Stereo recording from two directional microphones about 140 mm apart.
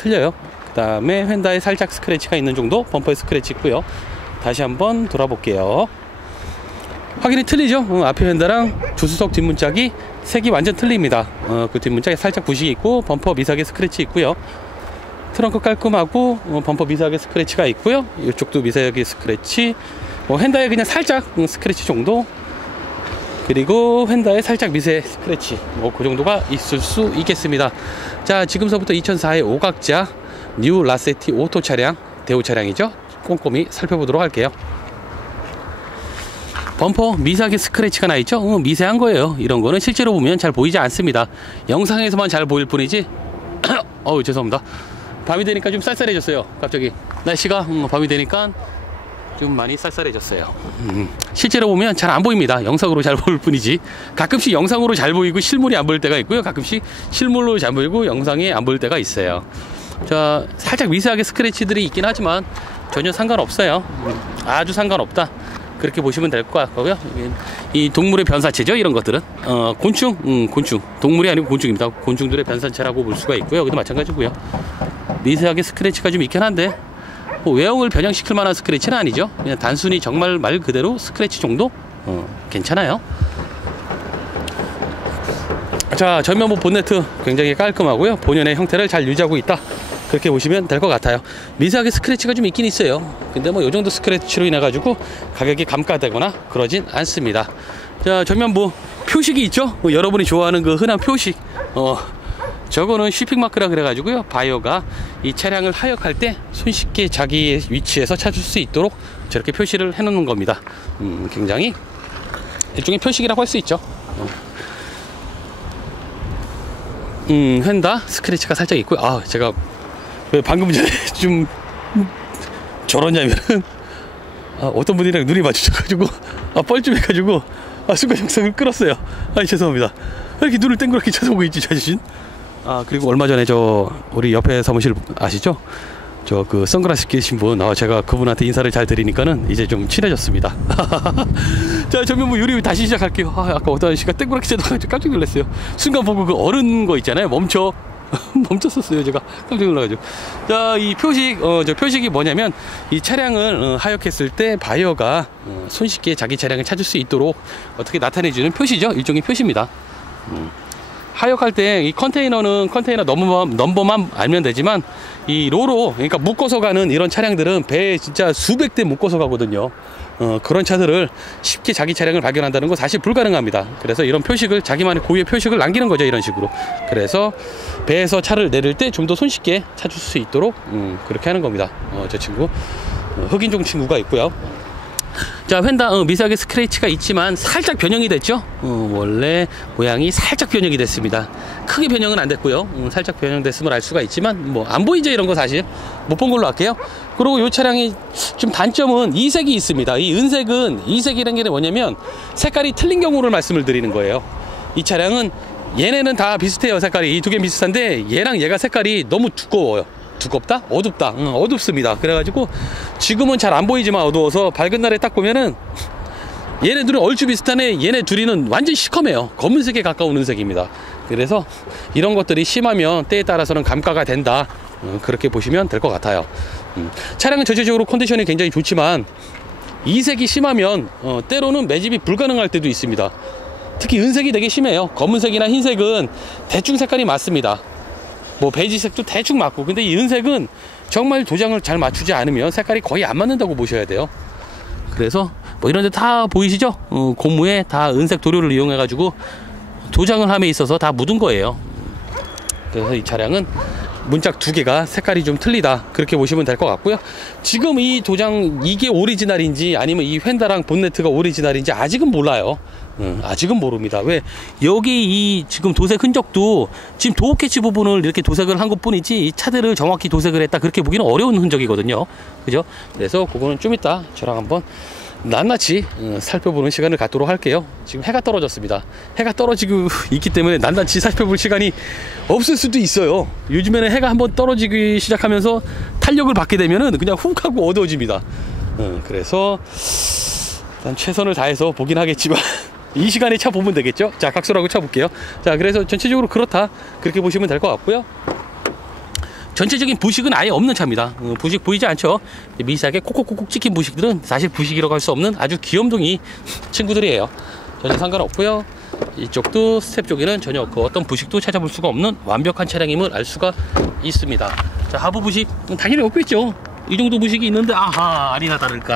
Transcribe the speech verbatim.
틀려요. 그 다음에 휀다에 살짝 스크래치가 있는 정도, 범퍼에 스크래치 있고요. 다시 한번 돌아볼게요. 확연히 틀리죠? 어, 앞에 휀다랑 주수석 뒷문짝이 색이 완전 틀립니다. 어, 그 뒷문짝에 살짝 부식이 있고 범퍼 미세하게 스크래치 있고요. 트렁크 깔끔하고 어, 범퍼 미세하게 스크래치가 있고요. 이쪽도 미세하게 스크래치, 어, 휀다에 그냥 살짝 음, 스크래치 정도, 그리고 휀다에 살짝 미세 스크래치, 뭐 그 정도가 있을 수 있겠습니다. 자, 지금서부터 이천사의 오각자 뉴 라세티 오토 차량, 대우 차량이죠. 꼼꼼히 살펴보도록 할게요. 범퍼 미세하게 스크래치가 나 있죠. 어, 미세한 거예요. 이런 거는 실제로 보면 잘 보이지 않습니다. 영상에서만 잘 보일 뿐이지. 어우, 죄송합니다. 밤이 되니까 좀 쌀쌀해졌어요. 갑자기 날씨가 음, 밤이 되니까 좀 많이 쌀쌀해졌어요. 음, 실제로 보면 잘 안 보입니다. 영상으로 잘 보일 뿐이지. 가끔씩 영상으로 잘 보이고 실물이 안 보일 때가 있고요. 가끔씩 실물로 잘 보이고 영상이 안 보일 때가 있어요. 자, 살짝 미세하게 스크래치들이 있긴 하지만 전혀 상관없어요. 음, 아주 상관없다, 그렇게 보시면 될 것 같고요. 이 동물의 변사체죠. 이런 것들은 어, 곤충, 음, 곤충, 동물이 아니고 곤충입니다. 곤충들의 변사체라고 볼 수가 있고요. 여기도 마찬가지고요. 미세하게 스크래치가 좀 있긴 한데 뭐 외형을 변형시킬 만한 스크래치는 아니죠. 그냥 단순히 정말 말 그대로 스크래치 정도, 어, 괜찮아요. 자, 전면부 본네트 굉장히 깔끔하고요. 본연의 형태를 잘 유지하고 있다, 그렇게 보시면 될 것 같아요. 미세하게 스크래치가 좀 있긴 있어요. 근데 뭐 요 정도 스크래치로 인해 가지고 가격이 감가되거나 그러진 않습니다. 자, 전면부 표식이 있죠. 뭐 여러분이 좋아하는 그 흔한 표식, 어 저거는 쉬핑마크라 그래 가지고요. 바이어가 이 차량을 하역할 때 손쉽게 자기의 위치에서 찾을 수 있도록 저렇게 표시를 해 놓는 겁니다. 음, 굉장히 일종의 표식이라고 할 수 있죠. 어. 음, 휀다 스크래치가 살짝 있고요. 아, 제가 왜 방금 전에 좀 저러냐면은 아, 어떤 분이랑 눈이 마주쳐가지고 아, 뻘쭘 해가지고 아, 순간 영상을 끌었어요. 아, 죄송합니다. 왜 이렇게 눈을 땡그랗게 쳐다보고 있지, 자신? 아, 그리고 얼마 전에 저 우리 옆에 사무실 아시죠? 저 그 선글라스 끼신 분, 아, 제가 그분한테 인사를 잘 드리니까는 이제 좀 친해졌습니다. 자, 전면부 유리 다시 시작할게요. 아, 아까 어떤 아저씨가 땡그랗게 쳐다보가지고 깜짝 놀랐어요. 순간 보고 그 어른 거 있잖아요. 멈춰. 멈췄었어요. 제가 깜짝 놀라가지고. 자, 이 표식, 어, 저 표식이 뭐냐면 이 차량을 어, 하역했을 때 바이어가 어, 손쉽게 자기 차량을 찾을 수 있도록 어떻게 나타내주는 표시죠. 일종의 표시입니다. 음. 하역할 때 이 컨테이너는 컨테이너 넘버, 넘버만 알면 되지만 이 로로, 그러니까 묶어서 가는 이런 차량들은 배에 진짜 수백 대 묶어서 가거든요. 어, 그런 차들을 쉽게 자기 차량을 발견한다는 거 사실 불가능합니다. 그래서 이런 표식을, 자기만의 고유의 표식을 남기는 거죠, 이런 식으로. 그래서 배에서 차를 내릴 때 좀 더 손쉽게 찾을 수 있도록 음, 그렇게 하는 겁니다. 어, 저 친구 어, 흑인종 친구가 있고요. 자, 휀다 어, 미세하게 스크래치가 있지만 살짝 변형이 됐죠. 어, 원래 모양이 살짝 변형이 됐습니다. 크게 변형은 안 됐고요. 음, 살짝 변형됐음을 알 수가 있지만 뭐 안 보이죠, 이런 거 사실. 못 본 걸로 할게요. 그리고 이 차량이 좀 단점은 이색이 있습니다. 이 은색은, 이색이라는 게 뭐냐면 색깔이 틀린 경우를 말씀을 드리는 거예요. 이 차량은 얘네는 다 비슷해요, 색깔이. 이 두 개 비슷한데 얘랑 얘가 색깔이 너무 두꺼워요. 두껍다? 어둡다. 응, 어둡습니다. 그래가지고 지금은 잘 안 보이지만 어두워서 밝은 날에 딱 보면은 얘네 둘은 얼추 비슷하네. 얘네 둘이는 완전 시커매요. 검은색에 가까운 은색입니다. 그래서 이런 것들이 심하면 때에 따라서는 감가가 된다. 음, 그렇게 보시면 될 것 같아요. 음, 차량은 전체적으로 컨디션이 굉장히 좋지만 이색이 심하면 어, 때로는 매집이 불가능할 때도 있습니다. 특히 은색이 되게 심해요. 검은색이나 흰색은 대충 색깔이 맞습니다. 뭐 베이지색도 대충 맞고, 근데 이 은색은 정말 도장을 잘 맞추지 않으면 색깔이 거의 안 맞는다고 보셔야 돼요. 그래서 뭐 이런 데 다 보이시죠? 어, 고무에 다 은색 도료를 이용해 가지고 도장을 함에 있어서 다 묻은 거예요. 그래서 이 차량은 문짝 두 개가 색깔이 좀 틀리다, 그렇게 보시면 될 것 같고요. 지금 이 도장 이게 오리지널인지 아니면 이 휀다랑 본네트가 오리지널인지 아직은 몰라요. 음, 아직은 모릅니다. 왜? 여기 이 지금 도색 흔적도 지금 도어 캐치 부분을 이렇게 도색을 한 것 뿐이지 이 차들을 정확히 도색을 했다, 그렇게 보기는 어려운 흔적이거든요. 그죠? 그래서 그거는 좀 이따 저랑 한번 낱낱이 음, 살펴보는 시간을 갖도록 할게요. 지금 해가 떨어졌습니다. 해가 떨어지고 있기 때문에 낱낱이 살펴볼 시간이 없을 수도 있어요. 요즘에는 해가 한번 떨어지기 시작하면서 탄력을 받게 되면은 그냥 훅 하고 어두워집니다. 음, 그래서 일단 최선을 다해서 보긴 하겠지만 이 시간에 차 보면 되겠죠. 자, 각설하고 차 볼게요. 자, 그래서 전체적으로 그렇다, 그렇게 보시면 될 것 같고요. 전체적인 부식은 아예 없는 차입니다. 어, 부식 보이지 않죠? 미세하게 콕콕콕콕 찍힌 부식들은 사실 부식이라고 할 수 없는 아주 귀염둥이 친구들이에요. 전혀 상관없고요. 이쪽도 스텝 쪽에는 전혀 그 어떤 부식도 찾아볼 수가 없는 완벽한 차량임을 알 수가 있습니다. 자, 하부 부식 당연히 없겠죠. 이 정도 부식이 있는데 아하, 아니나 다를까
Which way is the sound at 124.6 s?
5° right (ahead or behind).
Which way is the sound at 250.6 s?
Centre (ahead or behind).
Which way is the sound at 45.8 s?
35° left (ahead or behind).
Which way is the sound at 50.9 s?
5° right (ahead or behind).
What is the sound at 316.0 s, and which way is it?
Speech, centre (ahead or behind).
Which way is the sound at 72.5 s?
5° right (ahead or behind).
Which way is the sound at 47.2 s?
5° right (ahead or behind).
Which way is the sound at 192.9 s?
5° right (ahead or behind).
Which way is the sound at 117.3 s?
5° right (ahead or behind).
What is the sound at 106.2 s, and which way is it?
Speech, 5° right (ahead or behind).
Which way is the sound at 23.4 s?
5° right (ahead or behind).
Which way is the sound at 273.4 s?
Centre (ahead or behind).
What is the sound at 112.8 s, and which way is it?
Speech, 5° right (ahead or behind).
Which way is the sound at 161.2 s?
Centre (ahead or behind).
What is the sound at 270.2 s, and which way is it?
Speech, 5° right (ahead or behind).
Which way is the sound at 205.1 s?
5° right (ahead or behind).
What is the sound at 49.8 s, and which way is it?
Speech, 20° left (ahead or behind).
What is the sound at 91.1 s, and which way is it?
Speech, centre (ahead or behind).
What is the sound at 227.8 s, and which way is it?
Speech, centre (ahead or behind).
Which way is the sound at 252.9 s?
5° right (ahead or behind).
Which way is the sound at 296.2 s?
Centre (ahead or behind).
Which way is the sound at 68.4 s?
Centre (ahead or behind).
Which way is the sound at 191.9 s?
35° left (ahead or behind).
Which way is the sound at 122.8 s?
Centre (ahead or behind).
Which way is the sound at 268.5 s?
20° left (ahead or behind).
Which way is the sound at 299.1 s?
5° right (ahead or behind).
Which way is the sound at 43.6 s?
5° right (ahead or behind).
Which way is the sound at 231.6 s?
5° right (ahead or behind).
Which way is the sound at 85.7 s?
Centre (ahead or behind).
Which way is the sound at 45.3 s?
35° left (ahead or behind).